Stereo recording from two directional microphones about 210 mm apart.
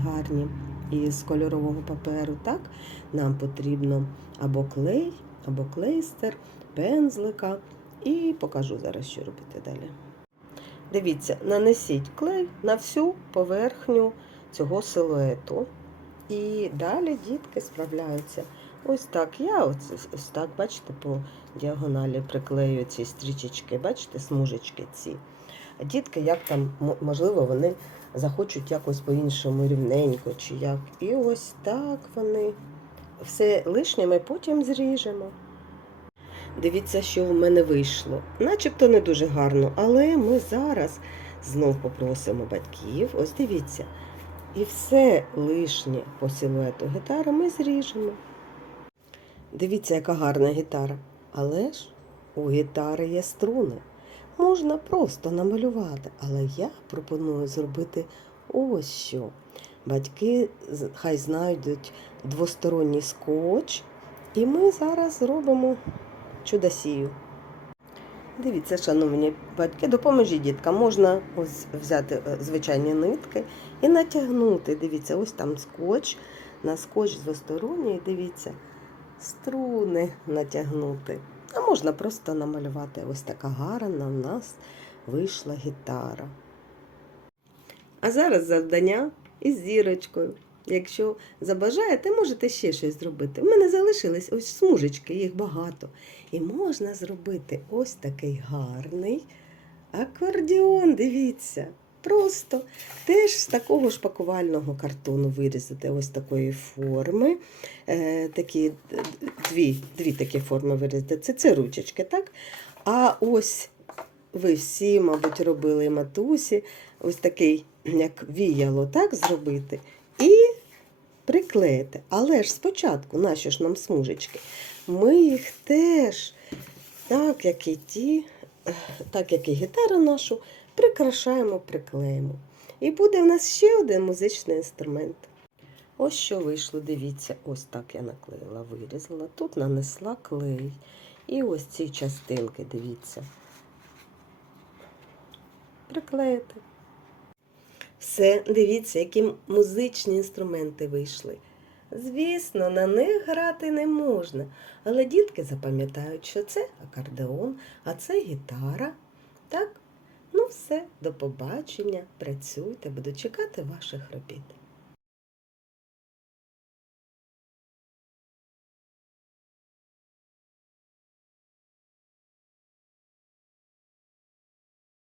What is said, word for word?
гарні із кольорового паперу, так, нам потрібно або клей, або клейстер, пензлика. І покажу зараз, що робити далі. Дивіться, нанесіть клей на всю поверхню цього силуету. І далі дітки справляються. Ось так, я ось, ось так, бачите, по діагоналі приклею ці стрічечки, бачите, смужечки ці. А дітки, як там, можливо, вони захочуть якось по-іншому, рівненько, чи як. І ось так вони. Все лишнє ми потім зріжемо. Дивіться, що в мене вийшло. Начебто не дуже гарно, але ми зараз знов попросимо батьків. Ось дивіться. І все лишнє по силуету гітари ми зріжемо. Дивіться, яка гарна гітара. Але ж у гітари є струни. Можна просто намалювати, але я пропоную зробити ось що. Батьки хай знайдуть двосторонній скотч, і ми зараз зробимо чудосію. Дивіться, шановні батьки, допоможіть діткам. Можна ось взяти звичайні нитки і натягнути. Дивіться, ось там скотч, на скотч двосторонній, дивіться, струни натягнути. А можна просто намалювати. Ось така гарна в нас вийшла гітара. А зараз завдання із зірочкою. Якщо забажаєте, можете ще щось зробити. У мене залишились ось смужечки, їх багато. І можна зробити ось такий гарний акордіон, дивіться. Просто теж з такого ж пакувального картону вирізати ось такої форми. Е, такі, дві, дві такі форми вирізати. Це, це ручечки, так? А ось ви всі, мабуть, робили матусі. Ось такий, як віяло, так, зробити. І приклеїти. Але ж спочатку, наші ж нам смужечки, ми їх теж, так як і ті, так як і гітару нашу, прикрашаємо, приклеїмо. І буде в нас ще один музичний інструмент. Ось що вийшло, дивіться, ось так я наклеїла, вирізала. Тут нанесла клей. І ось ці частинки, дивіться, приклеїти. Все, дивіться, які музичні інструменти вийшли. Звісно, на них грати не можна, але дітки запам'ятають, що це акордеон, а це гітара. Так? Ну все, до побачення, працюйте, буду чекати ваших робіт.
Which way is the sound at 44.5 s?
25° right (ahead or behind).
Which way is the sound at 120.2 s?
30° right (ahead or behind).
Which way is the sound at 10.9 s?
20° right (ahead or behind).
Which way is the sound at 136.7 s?
20° right (ahead or behind).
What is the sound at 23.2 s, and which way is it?
Speech, 10° left (ahead or behind).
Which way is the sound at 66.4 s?
25° right (ahead or behind).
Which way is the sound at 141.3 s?
10° left (ahead or behind).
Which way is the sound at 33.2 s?
25° right (ahead or behind).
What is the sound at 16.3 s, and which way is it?
Speech, 25° right (ahead or behind).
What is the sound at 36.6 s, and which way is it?
Speech, 30° right (ahead or behind).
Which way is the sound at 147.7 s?
35° right (ahead or behind).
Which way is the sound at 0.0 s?
30° right (ahead or behind).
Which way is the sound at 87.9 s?
30° right (ahead or behind).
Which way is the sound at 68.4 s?
15° left (ahead or behind).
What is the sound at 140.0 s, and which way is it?
Speech, 15° right (ahead or behind).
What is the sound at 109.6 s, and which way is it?
Speech, 30° right (ahead or behind).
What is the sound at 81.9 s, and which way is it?
A woman's voice, 15° left (ahead or behind).